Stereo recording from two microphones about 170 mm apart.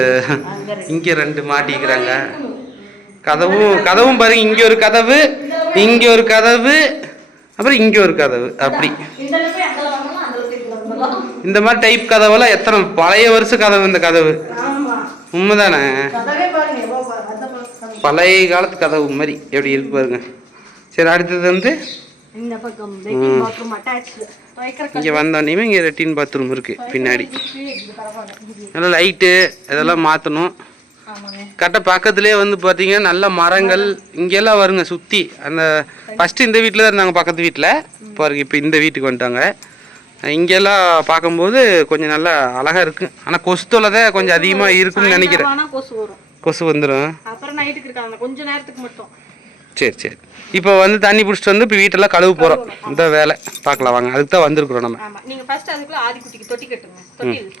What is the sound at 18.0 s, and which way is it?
A man's voice, 5° right (ahead or behind).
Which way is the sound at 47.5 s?
10° right (ahead or behind).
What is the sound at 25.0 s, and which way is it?
A man's voice, 5° left (ahead or behind).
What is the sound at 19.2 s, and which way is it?
A man's voice, 5° right (ahead or behind).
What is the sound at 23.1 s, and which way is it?
Speech, 20° left (ahead or behind).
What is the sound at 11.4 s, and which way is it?
A man's voice, 5° left (ahead or behind).